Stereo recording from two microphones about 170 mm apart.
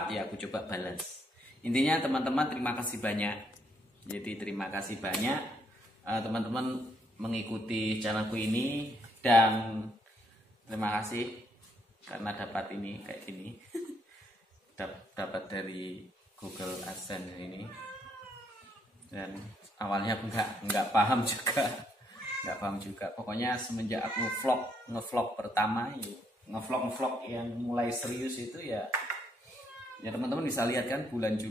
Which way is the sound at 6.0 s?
5° left (ahead or behind).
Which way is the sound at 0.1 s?
Centre (ahead or behind).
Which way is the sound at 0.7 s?
15° left (ahead or behind).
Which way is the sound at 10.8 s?
10° left (ahead or behind).